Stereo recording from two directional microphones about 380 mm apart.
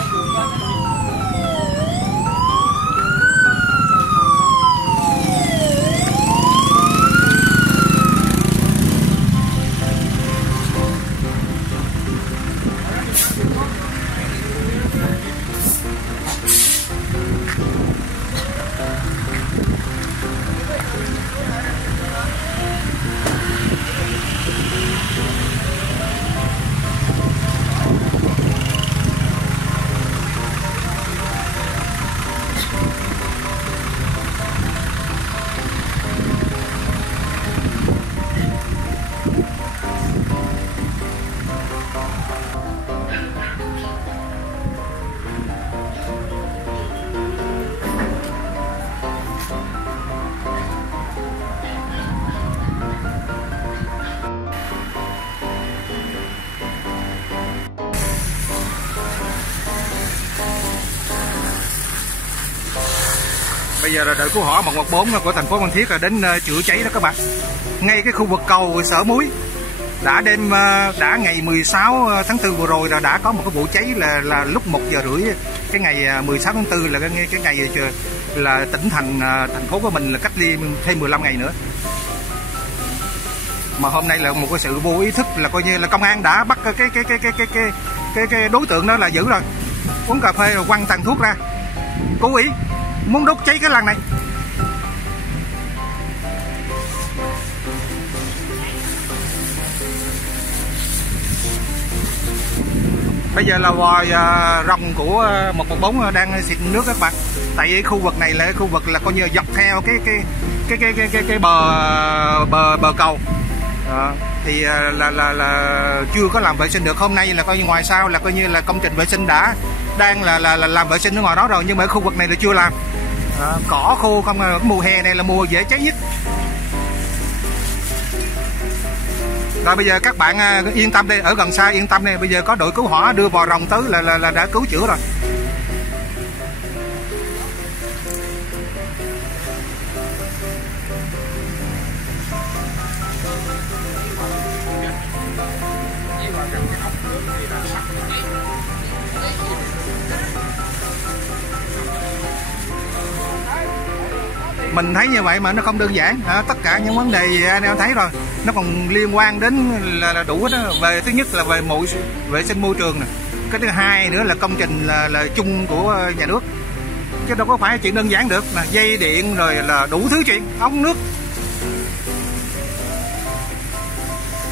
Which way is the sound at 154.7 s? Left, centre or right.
Centre.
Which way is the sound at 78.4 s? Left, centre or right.
Centre.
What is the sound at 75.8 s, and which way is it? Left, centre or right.
Speech, centre.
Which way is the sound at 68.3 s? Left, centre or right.
Centre.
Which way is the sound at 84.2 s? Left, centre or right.
Centre.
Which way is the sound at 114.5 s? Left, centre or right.
Centre.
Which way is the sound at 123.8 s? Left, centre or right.
Centre.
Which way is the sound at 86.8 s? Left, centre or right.
Left.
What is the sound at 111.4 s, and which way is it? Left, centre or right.
Speech, centre.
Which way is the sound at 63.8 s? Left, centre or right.
Centre.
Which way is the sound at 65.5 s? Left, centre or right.
Centre.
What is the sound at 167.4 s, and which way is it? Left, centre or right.
Speech, centre.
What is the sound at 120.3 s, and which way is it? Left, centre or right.
Speech, centre.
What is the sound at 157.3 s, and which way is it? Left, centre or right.
A man's voice, centre.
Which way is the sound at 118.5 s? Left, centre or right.
Left.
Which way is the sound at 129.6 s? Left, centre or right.
Centre.